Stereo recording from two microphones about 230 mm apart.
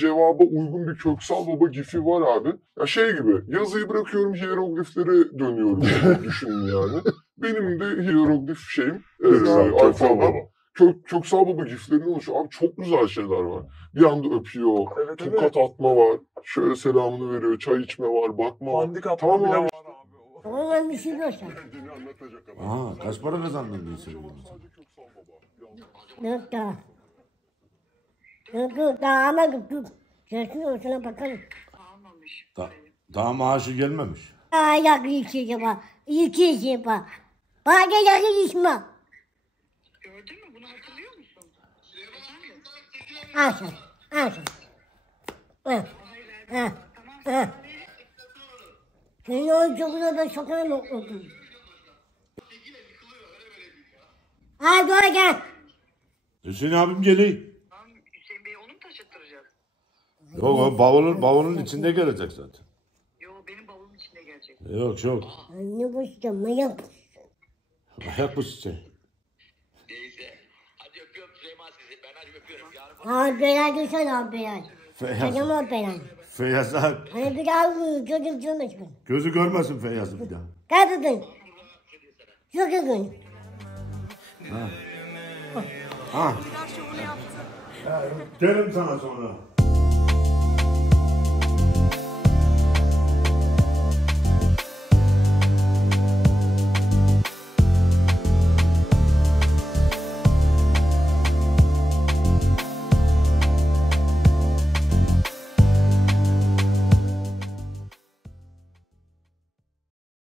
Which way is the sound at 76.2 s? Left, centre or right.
Centre.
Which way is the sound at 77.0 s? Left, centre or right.
Centre.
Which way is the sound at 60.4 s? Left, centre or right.
Right.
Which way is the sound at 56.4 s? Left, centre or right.
Right.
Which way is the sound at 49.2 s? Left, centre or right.
Centre.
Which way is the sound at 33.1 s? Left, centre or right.
Centre.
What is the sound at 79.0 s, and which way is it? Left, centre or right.
A man's voice, centre.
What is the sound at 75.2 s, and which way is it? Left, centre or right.
A woman's voice, centre.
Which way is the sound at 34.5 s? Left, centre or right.
Centre.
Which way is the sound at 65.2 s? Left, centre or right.
Centre.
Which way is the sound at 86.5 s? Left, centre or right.
Centre.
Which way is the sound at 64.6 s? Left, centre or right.
Right.